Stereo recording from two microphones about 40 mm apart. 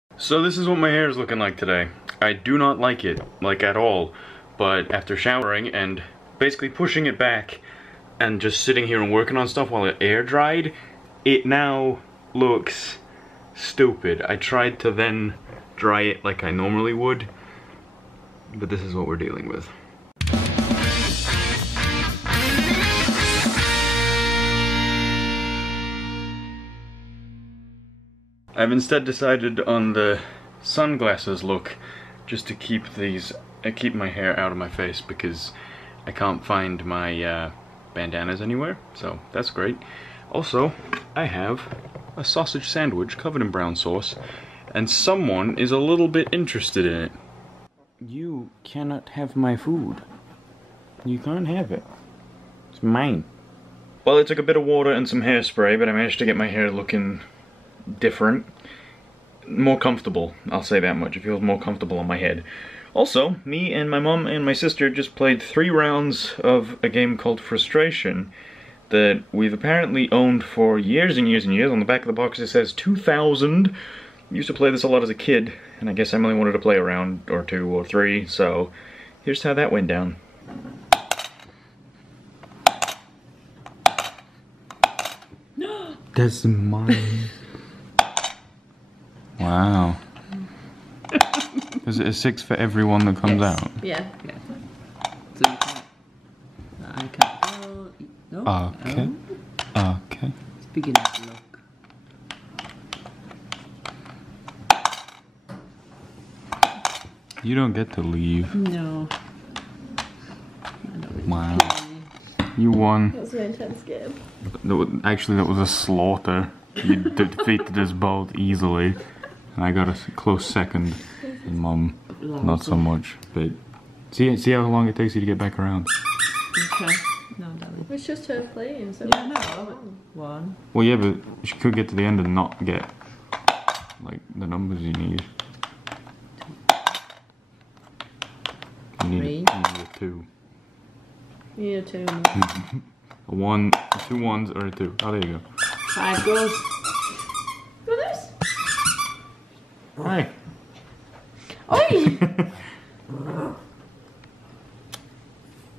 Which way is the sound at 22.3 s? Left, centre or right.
Centre.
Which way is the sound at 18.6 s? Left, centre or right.
Centre.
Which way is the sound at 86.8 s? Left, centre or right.
Left.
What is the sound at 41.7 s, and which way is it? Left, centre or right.
Speech, centre.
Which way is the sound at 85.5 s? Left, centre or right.
Centre.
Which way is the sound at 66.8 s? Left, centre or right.
Centre.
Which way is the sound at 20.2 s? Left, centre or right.
Centre.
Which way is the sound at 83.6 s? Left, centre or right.
Centre.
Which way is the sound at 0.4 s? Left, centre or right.
Centre.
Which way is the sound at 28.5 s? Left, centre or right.
Centre.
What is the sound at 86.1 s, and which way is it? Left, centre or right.
Speech, centre.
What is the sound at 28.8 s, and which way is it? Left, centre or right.
Speech, centre.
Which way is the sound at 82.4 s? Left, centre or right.
Centre.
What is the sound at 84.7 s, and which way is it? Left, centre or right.
Coin, centre.